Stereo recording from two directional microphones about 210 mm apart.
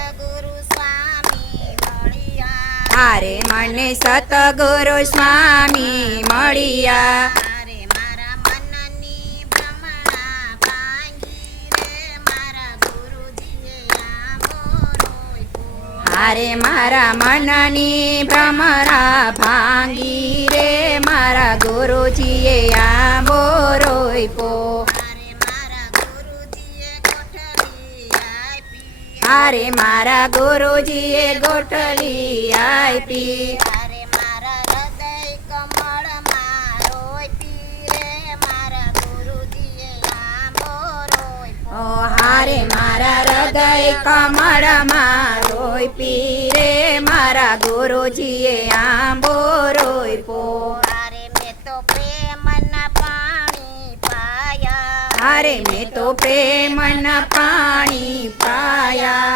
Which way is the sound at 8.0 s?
45° right (ahead or behind).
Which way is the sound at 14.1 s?
50° right (ahead or behind).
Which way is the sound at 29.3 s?
10° left (ahead or behind).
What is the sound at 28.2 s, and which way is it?
Music, 45° right (ahead or behind).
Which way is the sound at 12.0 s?
50° right (ahead or behind).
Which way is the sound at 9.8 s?
55° right (ahead or behind).